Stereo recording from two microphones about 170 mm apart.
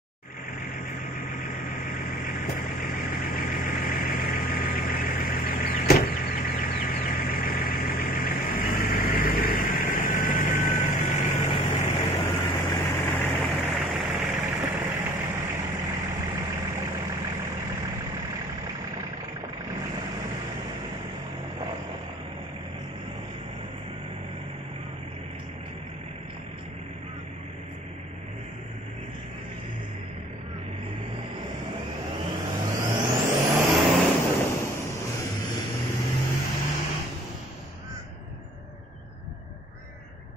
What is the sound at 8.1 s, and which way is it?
Vehicle, 60° left (ahead or behind).